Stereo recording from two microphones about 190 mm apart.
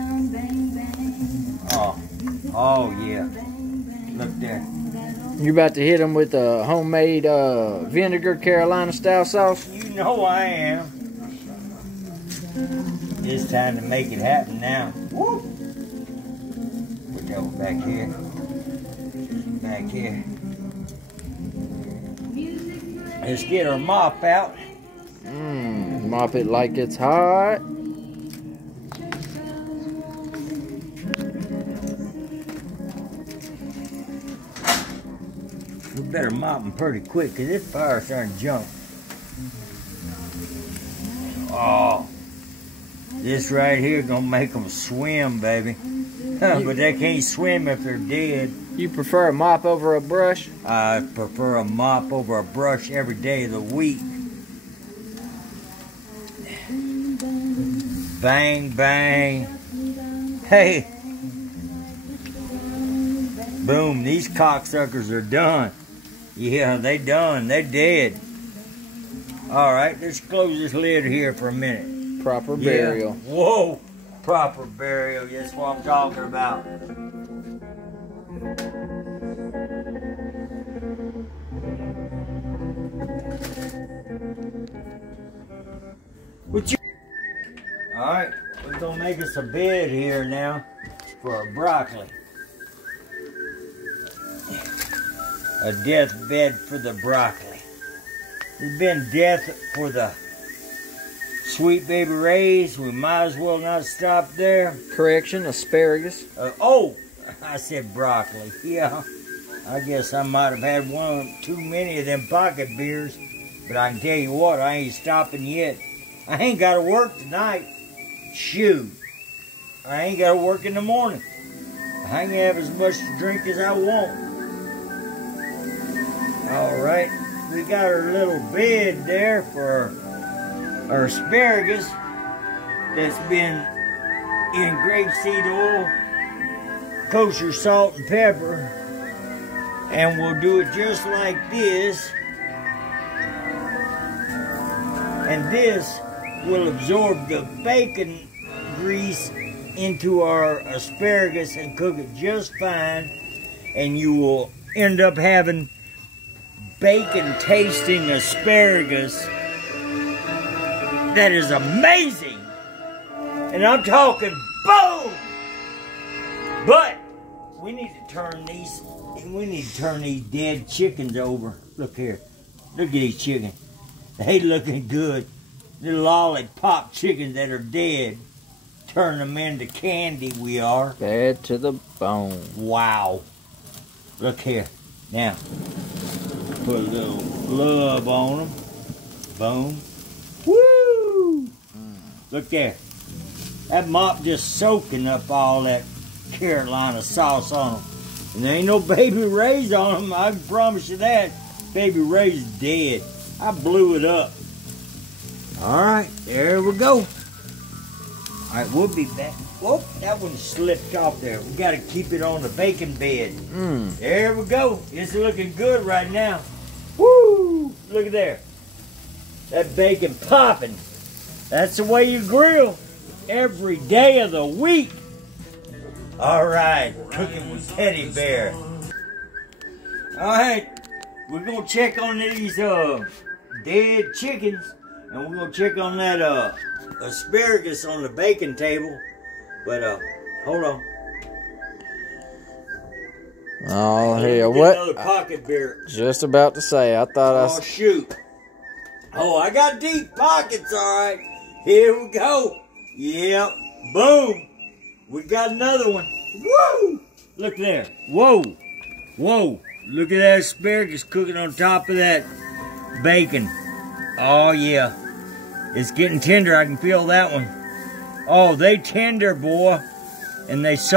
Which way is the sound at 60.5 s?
55° right (ahead or behind).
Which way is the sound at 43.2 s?
50° right (ahead or behind).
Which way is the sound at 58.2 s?
65° right (ahead or behind).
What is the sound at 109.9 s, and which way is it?
Speech, 60° right (ahead or behind).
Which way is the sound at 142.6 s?
55° left (ahead or behind).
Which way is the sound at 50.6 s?
55° right (ahead or behind).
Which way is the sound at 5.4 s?
5° right (ahead or behind).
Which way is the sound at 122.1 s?
65° right (ahead or behind).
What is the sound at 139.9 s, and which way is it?
Speech, 35° right (ahead or behind).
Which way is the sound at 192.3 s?
25° right (ahead or behind).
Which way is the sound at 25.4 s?
5° right (ahead or behind).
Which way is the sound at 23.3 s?
35° right (ahead or behind).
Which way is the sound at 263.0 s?
70° right (ahead or behind).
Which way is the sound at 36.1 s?
55° right (ahead or behind).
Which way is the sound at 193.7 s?
25° right (ahead or behind).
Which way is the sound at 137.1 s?
40° right (ahead or behind).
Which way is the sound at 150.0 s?
45° right (ahead or behind).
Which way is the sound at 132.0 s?
25° left (ahead or behind).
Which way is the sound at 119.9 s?
55° right (ahead or behind).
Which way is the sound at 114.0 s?
55° right (ahead or behind).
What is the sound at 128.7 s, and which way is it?
Speech, 60° right (ahead or behind).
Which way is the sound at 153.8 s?
55° right (ahead or behind).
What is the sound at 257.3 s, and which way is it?
Speech, 30° right (ahead or behind).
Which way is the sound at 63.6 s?
55° right (ahead or behind).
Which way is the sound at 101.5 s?
60° right (ahead or behind).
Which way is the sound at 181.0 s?
5° left (ahead or behind).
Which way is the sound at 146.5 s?
45° right (ahead or behind).